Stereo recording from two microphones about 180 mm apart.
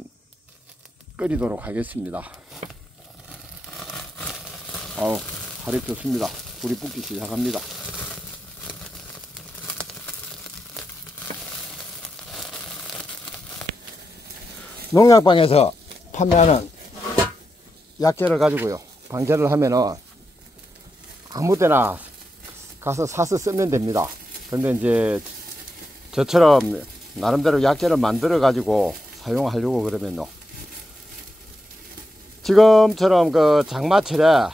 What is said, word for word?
끓이도록 하겠습니다. 아우, 화력 좋습니다. 불이 붓기 시작합니다. 농약방에서 판매하는 약재를 가지고요, 방제를 하면은 아무 때나 가서 사서 쓰면 됩니다. 근데 이제 저처럼 나름대로 약재를 만들어 가지고 사용하려고 그러면요, 지금처럼 그 장마철에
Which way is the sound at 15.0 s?
20° left (ahead or behind).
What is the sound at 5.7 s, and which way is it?
Speech, 5° right (ahead or behind).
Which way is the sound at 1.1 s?
10° right (ahead or behind).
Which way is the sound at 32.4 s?
Centre (ahead or behind).